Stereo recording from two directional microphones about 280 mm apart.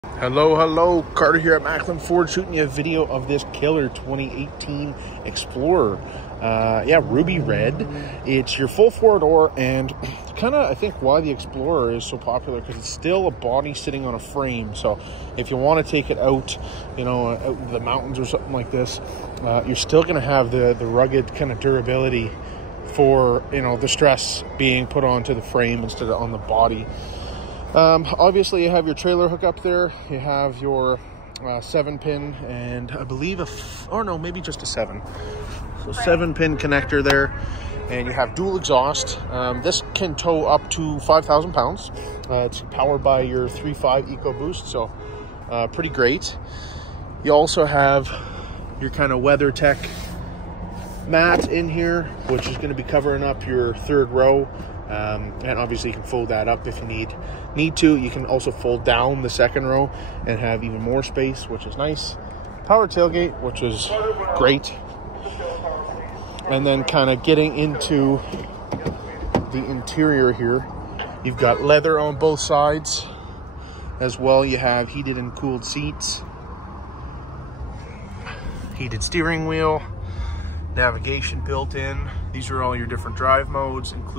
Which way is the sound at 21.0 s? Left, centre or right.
Right.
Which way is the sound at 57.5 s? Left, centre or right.
Right.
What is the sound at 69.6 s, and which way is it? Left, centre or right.
Speech, right.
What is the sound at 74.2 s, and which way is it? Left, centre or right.
Speech, right.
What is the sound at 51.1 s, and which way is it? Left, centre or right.
Speech, right.